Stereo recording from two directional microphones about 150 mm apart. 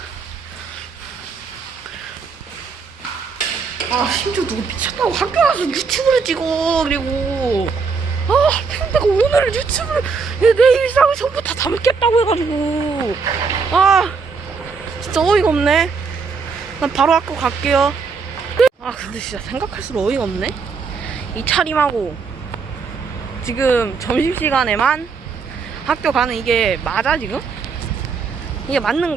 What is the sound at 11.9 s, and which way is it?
Speech, 35° left (ahead or behind).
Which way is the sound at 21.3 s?
5° left (ahead or behind).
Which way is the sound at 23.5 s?
15° left (ahead or behind).